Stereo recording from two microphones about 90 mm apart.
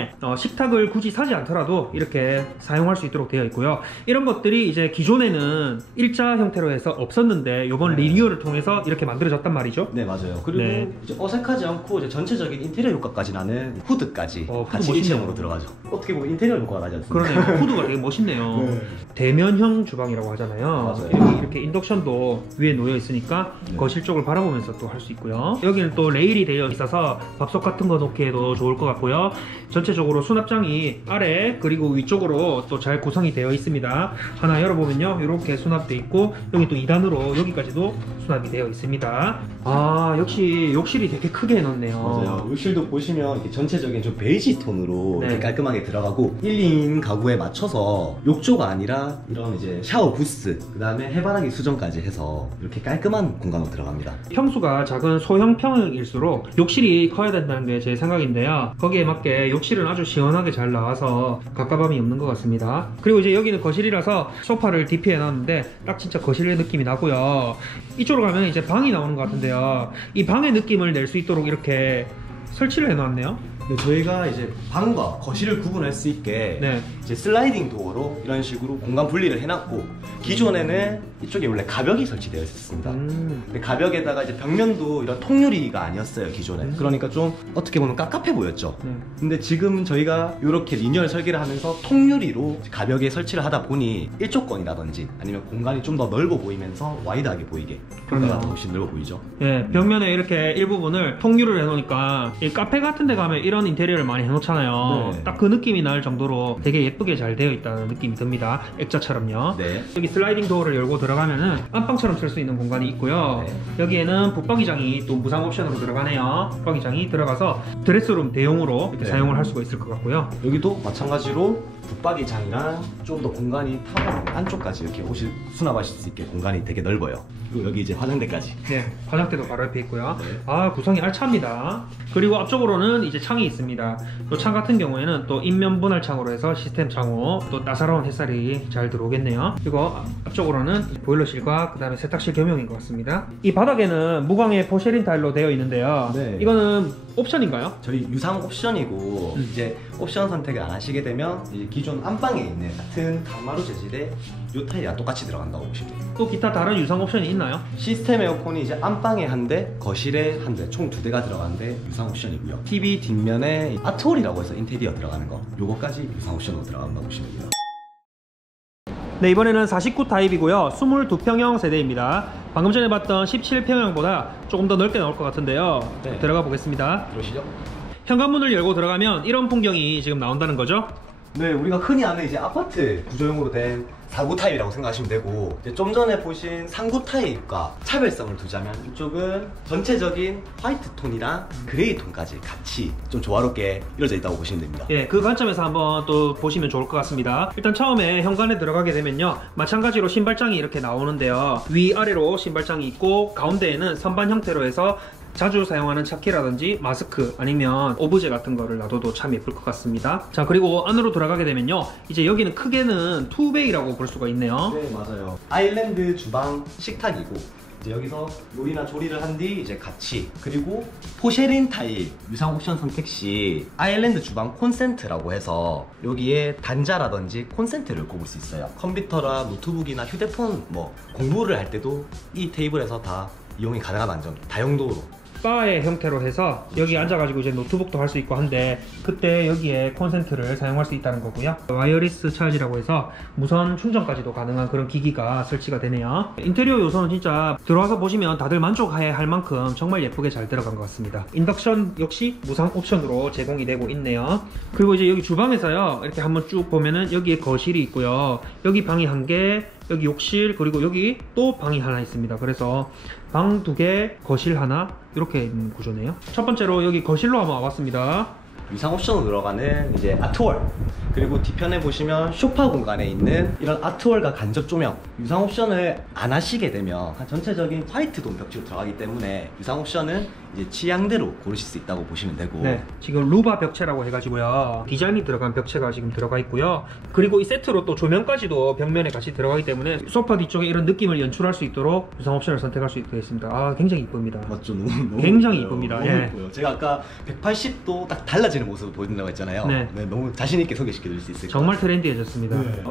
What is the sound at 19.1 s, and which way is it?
Speech, 30° left (ahead or behind).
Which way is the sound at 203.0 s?
20° left (ahead or behind).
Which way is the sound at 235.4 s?
30° left (ahead or behind).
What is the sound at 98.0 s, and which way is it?
Speech, 25° left (ahead or behind).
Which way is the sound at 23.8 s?
35° left (ahead or behind).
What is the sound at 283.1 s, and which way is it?
Speech, 20° left (ahead or behind).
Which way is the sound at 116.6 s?
25° left (ahead or behind).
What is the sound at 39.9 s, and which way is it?
Speech, 30° left (ahead or behind).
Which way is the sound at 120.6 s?
Centre (ahead or behind).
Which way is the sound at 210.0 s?
35° left (ahead or behind).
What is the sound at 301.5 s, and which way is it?
Speech, 25° left (ahead or behind).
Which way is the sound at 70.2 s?
25° left (ahead or behind).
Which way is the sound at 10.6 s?
30° left (ahead or behind).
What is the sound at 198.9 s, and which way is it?
Speech, 40° left (ahead or behind).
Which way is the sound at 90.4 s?
10° left (ahead or behind).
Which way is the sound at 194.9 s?
30° left (ahead or behind).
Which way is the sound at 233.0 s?
5° left (ahead or behind).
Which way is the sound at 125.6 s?
25° left (ahead or behind).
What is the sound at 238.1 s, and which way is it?
Speech, 25° left (ahead or behind).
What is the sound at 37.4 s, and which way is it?
Speech, 25° left (ahead or behind).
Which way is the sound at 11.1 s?
10° left (ahead or behind).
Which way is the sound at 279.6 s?
5° left (ahead or behind).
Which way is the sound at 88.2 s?
30° left (ahead or behind).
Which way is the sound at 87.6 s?
10° right (ahead or behind).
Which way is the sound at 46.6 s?
5° left (ahead or behind).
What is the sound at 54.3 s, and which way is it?
Speech, 25° left (ahead or behind).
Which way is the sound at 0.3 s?
25° left (ahead or behind).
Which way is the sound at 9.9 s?
15° left (ahead or behind).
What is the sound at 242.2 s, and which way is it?
Speech, centre (ahead or behind).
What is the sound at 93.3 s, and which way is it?
Speech, 5° left (ahead or behind).